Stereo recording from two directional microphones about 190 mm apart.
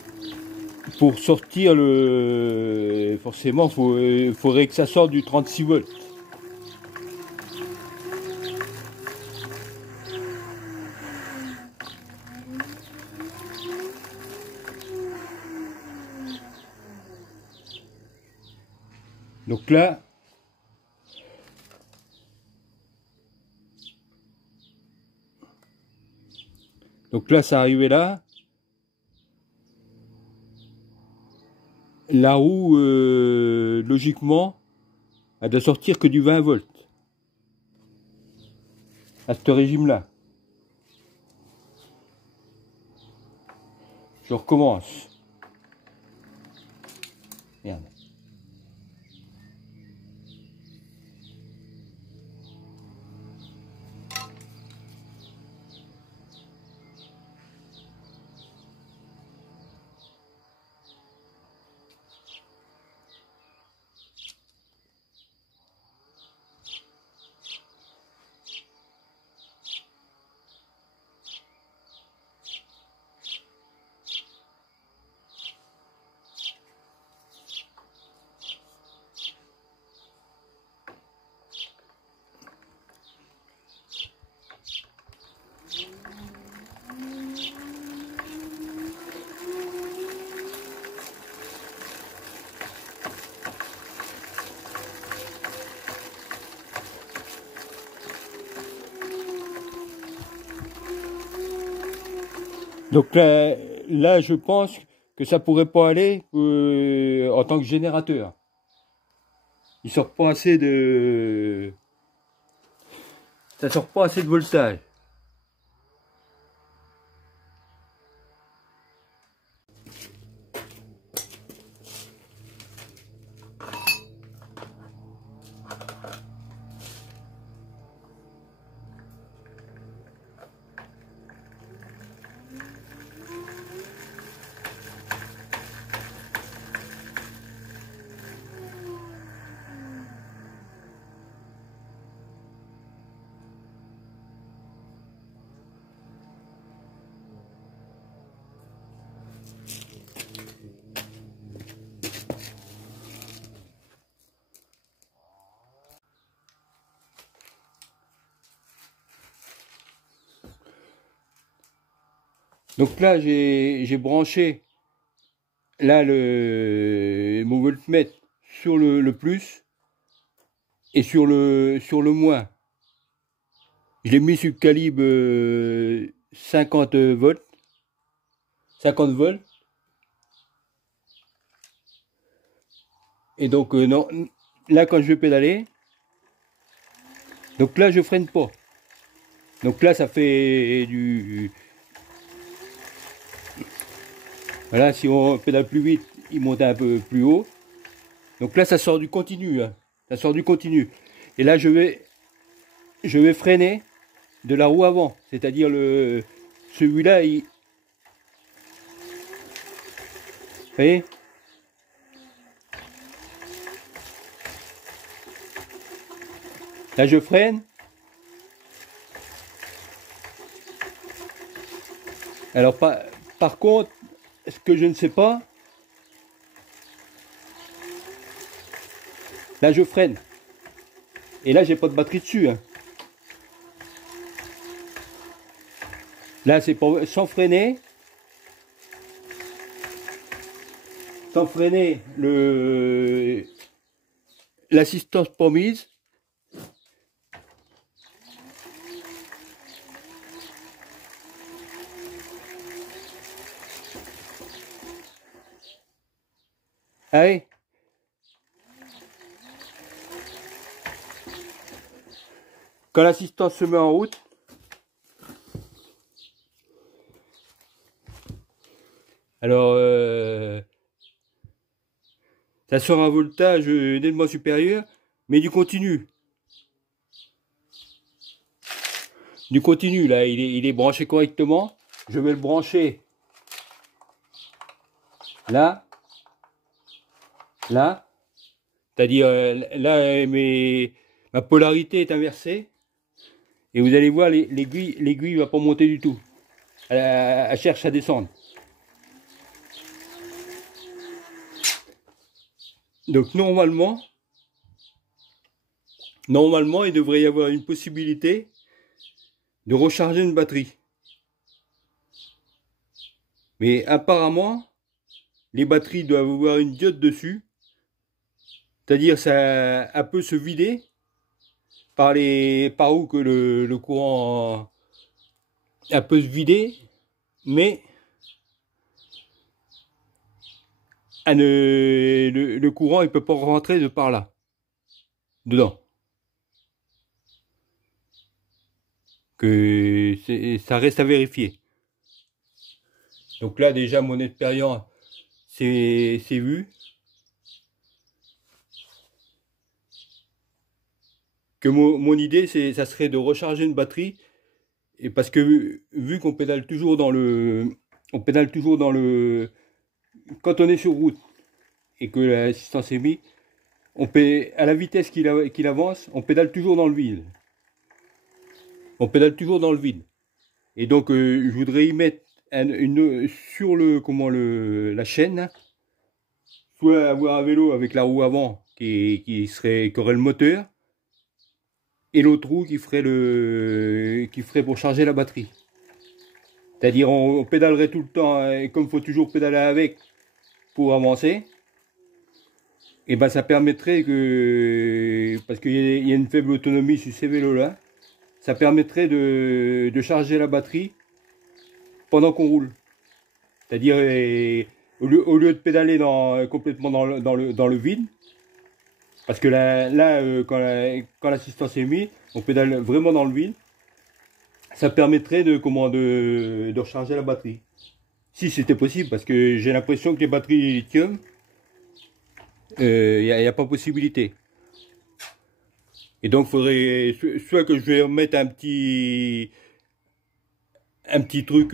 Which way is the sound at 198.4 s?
50° right (ahead or behind).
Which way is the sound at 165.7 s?
55° right (ahead or behind).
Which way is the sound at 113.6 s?
10° left (ahead or behind).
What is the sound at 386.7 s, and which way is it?
Speech, 50° right (ahead or behind).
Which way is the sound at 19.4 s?
45° left (ahead or behind).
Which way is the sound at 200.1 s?
50° right (ahead or behind).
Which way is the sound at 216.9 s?
40° right (ahead or behind).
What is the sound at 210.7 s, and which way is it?
Speech, 45° right (ahead or behind).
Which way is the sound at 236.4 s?
50° right (ahead or behind).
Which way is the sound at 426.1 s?
50° right (ahead or behind).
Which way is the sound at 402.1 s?
45° right (ahead or behind).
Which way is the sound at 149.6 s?
40° left (ahead or behind).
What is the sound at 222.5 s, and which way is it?
Speech, 50° right (ahead or behind).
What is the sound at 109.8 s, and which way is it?
Speech, 50° left (ahead or behind).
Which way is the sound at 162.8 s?
50° right (ahead or behind).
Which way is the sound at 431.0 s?
40° right (ahead or behind).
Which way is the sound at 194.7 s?
50° right (ahead or behind).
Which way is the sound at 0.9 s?
40° left (ahead or behind).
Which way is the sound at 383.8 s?
50° right (ahead or behind).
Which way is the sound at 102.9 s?
35° left (ahead or behind).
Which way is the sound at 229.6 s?
45° right (ahead or behind).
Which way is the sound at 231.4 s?
45° right (ahead or behind).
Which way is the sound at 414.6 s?
45° right (ahead or behind).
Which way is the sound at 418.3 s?
45° right (ahead or behind).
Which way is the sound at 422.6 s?
50° right (ahead or behind).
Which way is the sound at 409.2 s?
45° right (ahead or behind).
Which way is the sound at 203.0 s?
45° right (ahead or behind).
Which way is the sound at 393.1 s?
55° right (ahead or behind).